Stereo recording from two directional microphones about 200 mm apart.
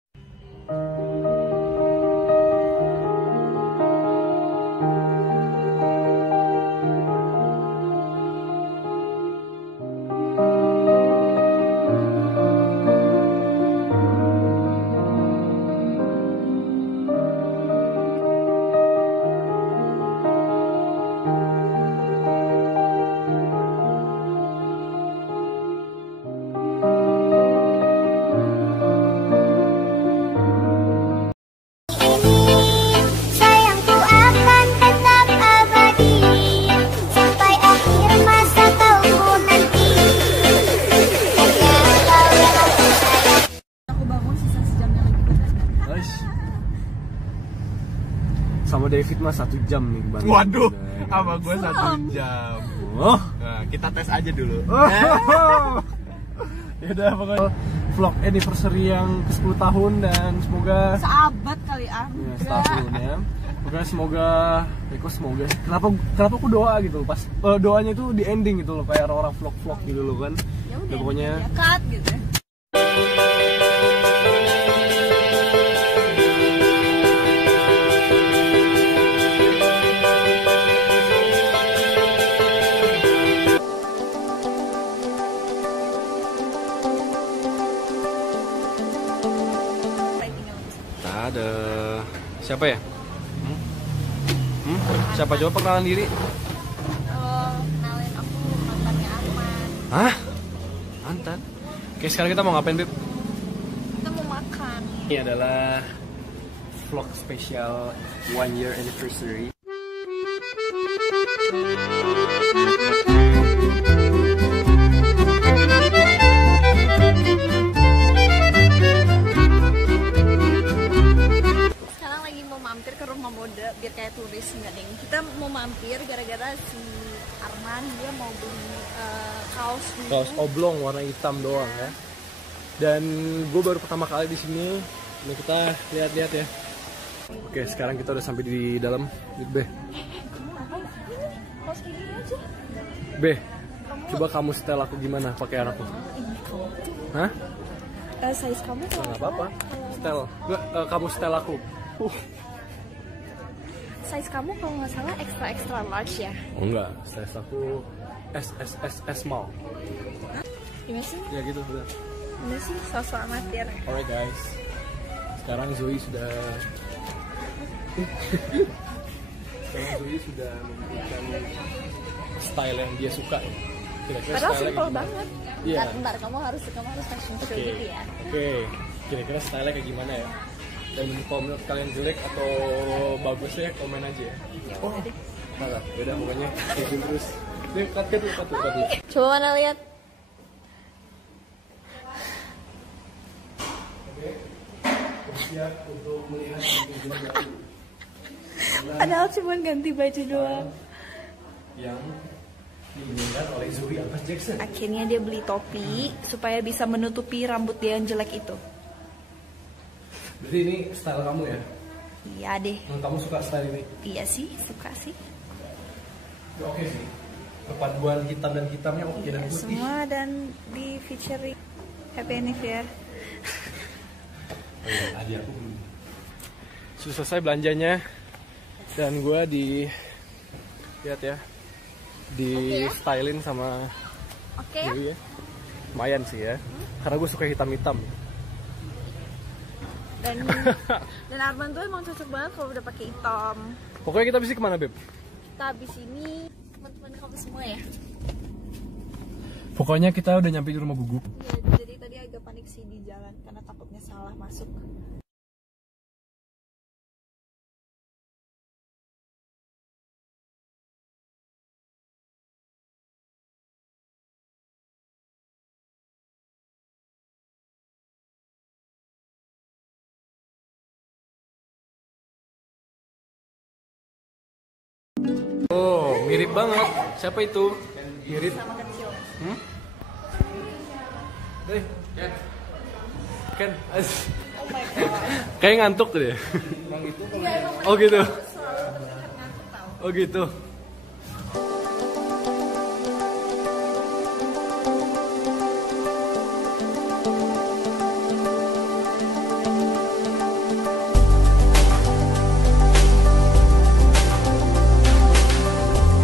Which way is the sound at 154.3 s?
10° right (ahead or behind).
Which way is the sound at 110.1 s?
Centre (ahead or behind).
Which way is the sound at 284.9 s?
5° right (ahead or behind).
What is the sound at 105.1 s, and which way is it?
Speech, 50° left (ahead or behind).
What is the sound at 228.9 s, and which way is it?
Speech, 25° left (ahead or behind).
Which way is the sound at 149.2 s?
10° right (ahead or behind).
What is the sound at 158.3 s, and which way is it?
Speech, 5° right (ahead or behind).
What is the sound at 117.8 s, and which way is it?
Music, centre (ahead or behind).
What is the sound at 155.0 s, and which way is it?
Speech, centre (ahead or behind).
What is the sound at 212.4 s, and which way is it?
A woman's voice, 5° right (ahead or behind).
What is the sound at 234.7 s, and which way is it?
Speech, 10° left (ahead or behind).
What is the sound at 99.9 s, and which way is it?
Speech, 5° right (ahead or behind).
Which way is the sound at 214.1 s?
5° right (ahead or behind).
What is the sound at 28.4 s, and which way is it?
Music, centre (ahead or behind).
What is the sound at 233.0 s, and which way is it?
Speech, 5° left (ahead or behind).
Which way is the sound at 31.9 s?
Centre (ahead or behind).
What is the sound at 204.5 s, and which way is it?
A woman's voice, 10° right (ahead or behind).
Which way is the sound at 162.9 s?
5° right (ahead or behind).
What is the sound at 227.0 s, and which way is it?
Speech, centre (ahead or behind).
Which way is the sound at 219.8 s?
15° right (ahead or behind).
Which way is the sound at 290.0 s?
Centre (ahead or behind).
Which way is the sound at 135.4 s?
40° right (ahead or behind).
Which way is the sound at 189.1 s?
20° right (ahead or behind).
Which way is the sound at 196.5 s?
30° right (ahead or behind).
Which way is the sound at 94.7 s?
Centre (ahead or behind).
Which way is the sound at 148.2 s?
40° right (ahead or behind).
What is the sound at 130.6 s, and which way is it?
A man's voice, 5° right (ahead or behind).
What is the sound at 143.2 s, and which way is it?
A man's voice, 10° right (ahead or behind).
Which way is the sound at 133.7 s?
5° right (ahead or behind).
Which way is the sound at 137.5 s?
10° right (ahead or behind).